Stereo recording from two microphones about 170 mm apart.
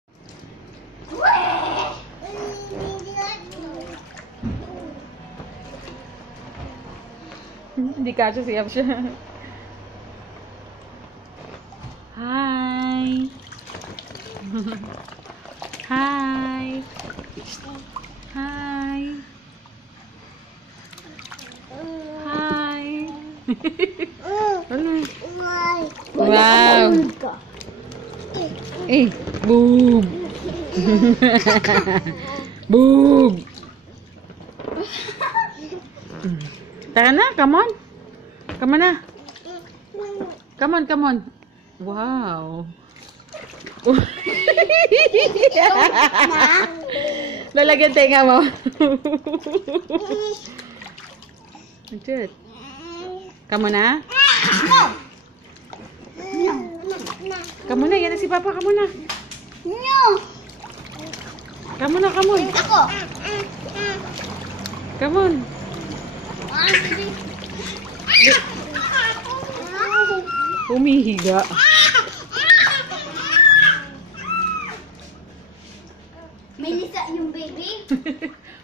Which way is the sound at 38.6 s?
15° right (ahead or behind).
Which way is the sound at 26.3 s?
25° right (ahead or behind).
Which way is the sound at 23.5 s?
15° right (ahead or behind).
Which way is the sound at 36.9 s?
20° right (ahead or behind).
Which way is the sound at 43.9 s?
40° right (ahead or behind).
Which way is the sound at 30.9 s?
20° right (ahead or behind).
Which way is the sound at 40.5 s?
25° right (ahead or behind).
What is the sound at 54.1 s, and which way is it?
Children playing, 15° left (ahead or behind).